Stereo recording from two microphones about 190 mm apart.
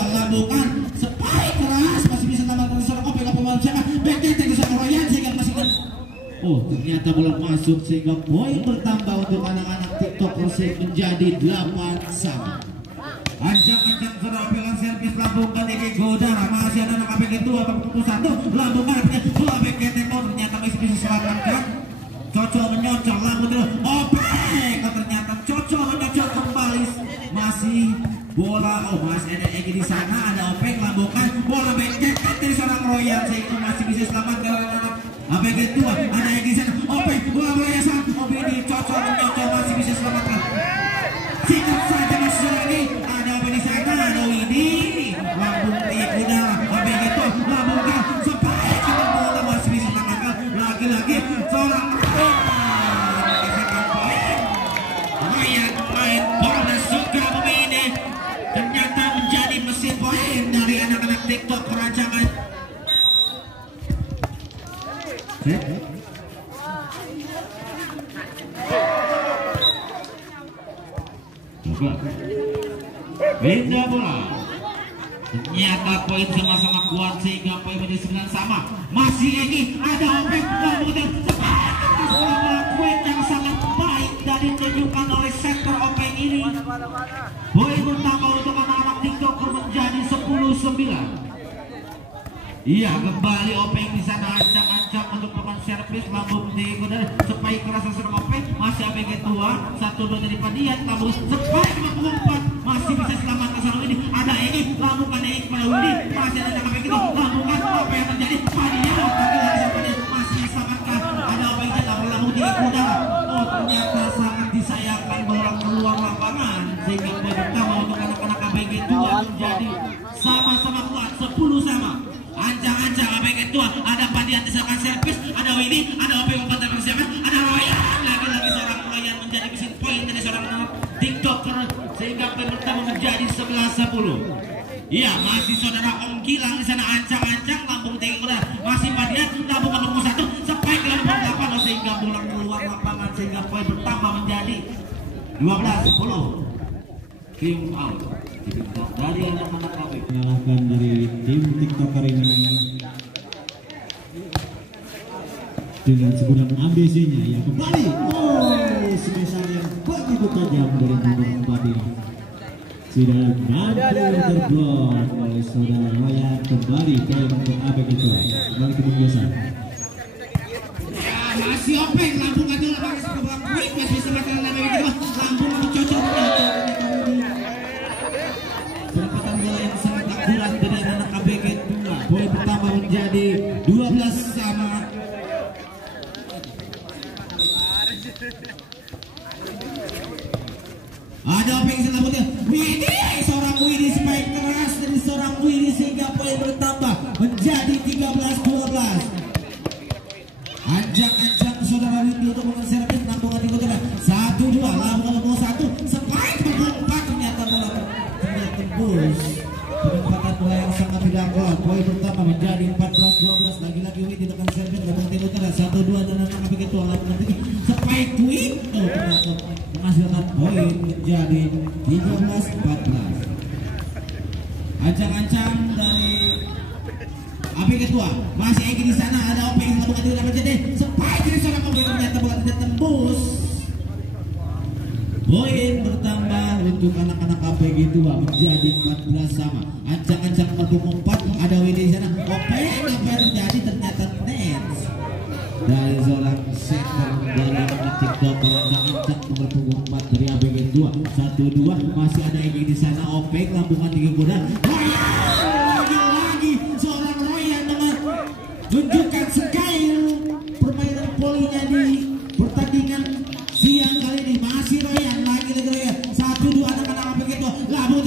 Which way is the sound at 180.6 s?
40° right (ahead or behind).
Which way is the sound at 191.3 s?
40° right (ahead or behind).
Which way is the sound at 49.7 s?
40° right (ahead or behind).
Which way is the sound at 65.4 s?
45° right (ahead or behind).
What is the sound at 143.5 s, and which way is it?
A man's voice, 40° right (ahead or behind).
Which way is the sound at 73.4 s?
40° right (ahead or behind).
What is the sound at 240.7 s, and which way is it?
Music, 40° right (ahead or behind).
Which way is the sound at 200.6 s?
40° right (ahead or behind).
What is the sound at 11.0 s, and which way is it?
A man's voice, 40° right (ahead or behind).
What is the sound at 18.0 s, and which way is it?
A man's voice, 40° right (ahead or behind).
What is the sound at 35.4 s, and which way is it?
Speech, 40° right (ahead or behind).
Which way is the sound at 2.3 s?
40° right (ahead or behind).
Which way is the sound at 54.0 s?
35° right (ahead or behind).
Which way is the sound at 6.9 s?
40° right (ahead or behind).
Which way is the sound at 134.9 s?
40° right (ahead or behind).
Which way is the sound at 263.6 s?
45° right (ahead or behind).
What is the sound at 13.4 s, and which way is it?
A man's voice, 40° right (ahead or behind).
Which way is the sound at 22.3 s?
40° right (ahead or behind).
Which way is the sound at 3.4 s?
40° right (ahead or behind).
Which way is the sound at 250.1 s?
35° right (ahead or behind).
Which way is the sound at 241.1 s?
40° right (ahead or behind).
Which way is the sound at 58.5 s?
40° right (ahead or behind).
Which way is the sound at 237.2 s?
40° right (ahead or behind).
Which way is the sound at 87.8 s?
35° right (ahead or behind).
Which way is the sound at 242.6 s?
40° right (ahead or behind).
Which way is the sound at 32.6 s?
40° right (ahead or behind).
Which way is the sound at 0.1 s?
40° right (ahead or behind).